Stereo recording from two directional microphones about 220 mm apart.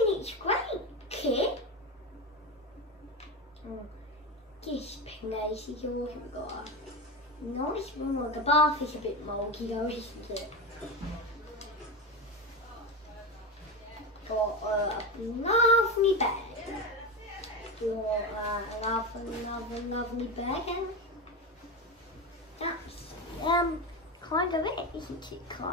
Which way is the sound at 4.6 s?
30° left (ahead or behind).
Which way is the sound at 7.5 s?
30° left (ahead or behind).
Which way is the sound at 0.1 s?
30° left (ahead or behind).